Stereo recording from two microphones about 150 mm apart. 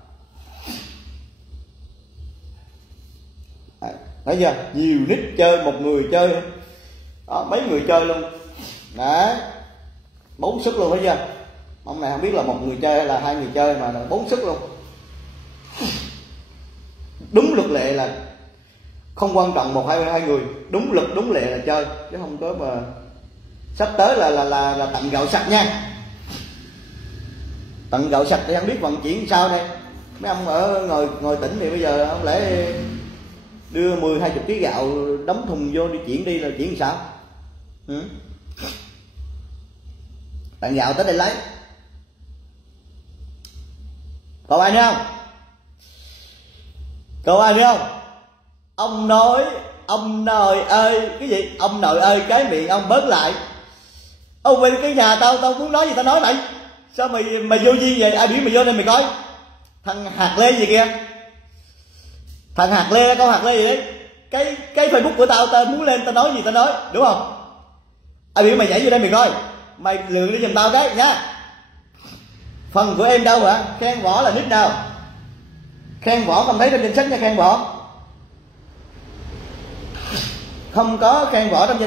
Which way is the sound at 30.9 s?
10° left (ahead or behind).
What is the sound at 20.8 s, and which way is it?
A man's voice, 15° left (ahead or behind).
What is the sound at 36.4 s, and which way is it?
Speech, 30° left (ahead or behind).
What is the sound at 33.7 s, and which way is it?
A man's voice, 15° left (ahead or behind).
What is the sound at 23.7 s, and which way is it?
A man's voice, 15° left (ahead or behind).